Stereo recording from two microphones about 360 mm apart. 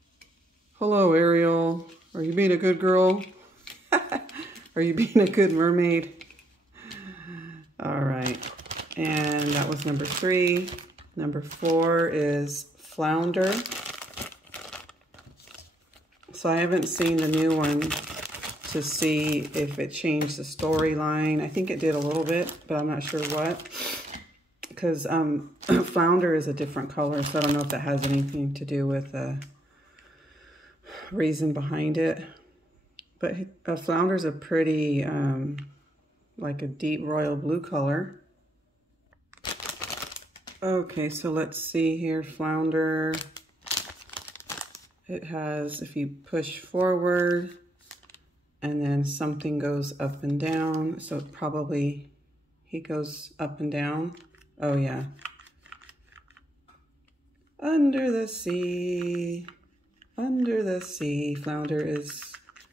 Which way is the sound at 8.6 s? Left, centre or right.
Right.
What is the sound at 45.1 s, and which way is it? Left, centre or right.
Speech, centre.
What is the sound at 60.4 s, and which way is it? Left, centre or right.
Speech, centre.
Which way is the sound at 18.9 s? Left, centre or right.
Centre.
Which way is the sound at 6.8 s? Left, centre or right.
Centre.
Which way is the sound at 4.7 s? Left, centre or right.
Centre.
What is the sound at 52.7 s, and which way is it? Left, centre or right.
Speech, centre.